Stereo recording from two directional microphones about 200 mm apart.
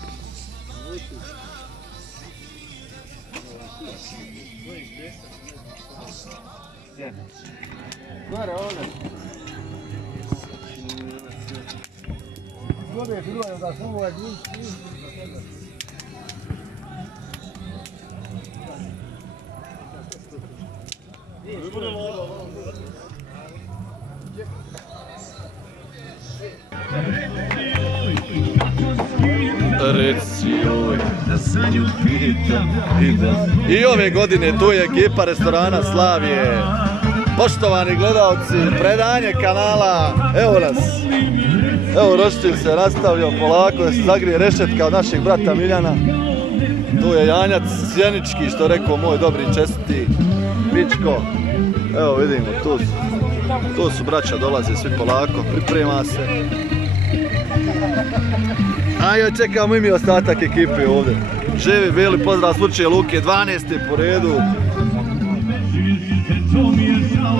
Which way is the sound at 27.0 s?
40° left (ahead or behind).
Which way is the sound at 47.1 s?
Centre (ahead or behind).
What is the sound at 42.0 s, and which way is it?
Speech, centre (ahead or behind).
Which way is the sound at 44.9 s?
10° left (ahead or behind).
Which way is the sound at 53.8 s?
Centre (ahead or behind).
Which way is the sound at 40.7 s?
20° right (ahead or behind).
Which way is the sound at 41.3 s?
35° right (ahead or behind).